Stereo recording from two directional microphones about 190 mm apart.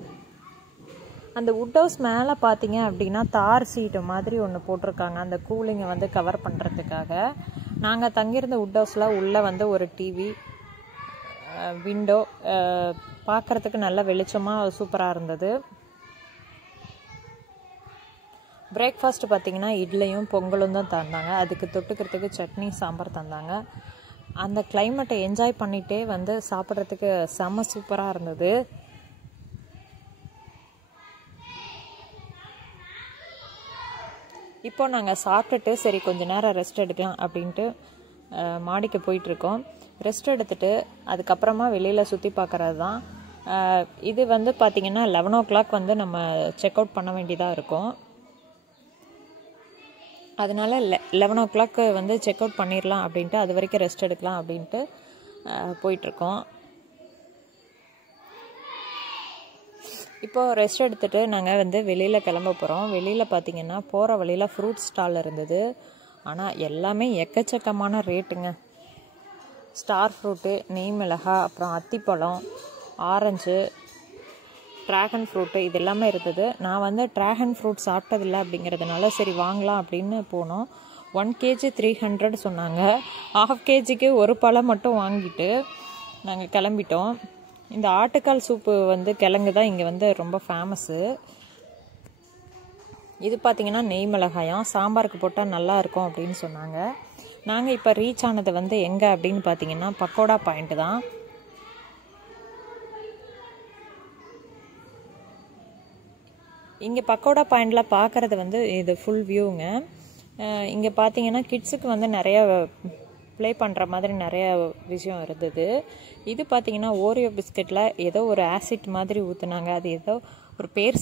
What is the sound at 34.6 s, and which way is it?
A woman's voice, 30° right (ahead or behind).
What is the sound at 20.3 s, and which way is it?
A woman's voice, 20° right (ahead or behind).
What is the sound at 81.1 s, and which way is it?
A woman's voice, 30° right (ahead or behind).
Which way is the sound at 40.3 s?
25° right (ahead or behind).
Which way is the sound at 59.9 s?
20° right (ahead or behind).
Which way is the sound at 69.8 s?
20° right (ahead or behind).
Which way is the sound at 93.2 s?
25° right (ahead or behind).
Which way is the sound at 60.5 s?
25° right (ahead or behind).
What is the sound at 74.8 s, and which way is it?
A woman's voice, 25° right (ahead or behind).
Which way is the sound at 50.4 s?
25° right (ahead or behind).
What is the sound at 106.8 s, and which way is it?
Speech, 30° right (ahead or behind).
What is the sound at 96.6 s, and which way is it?
A woman's voice, 15° right (ahead or behind).